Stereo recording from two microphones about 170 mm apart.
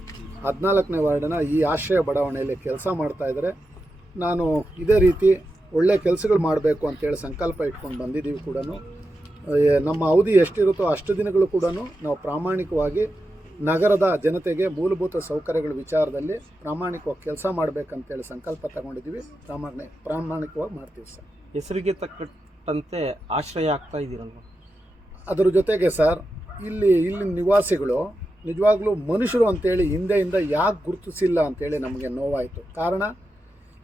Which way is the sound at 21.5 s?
40° right (ahead or behind).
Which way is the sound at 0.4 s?
15° right (ahead or behind).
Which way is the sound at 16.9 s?
15° right (ahead or behind).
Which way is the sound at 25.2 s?
10° right (ahead or behind).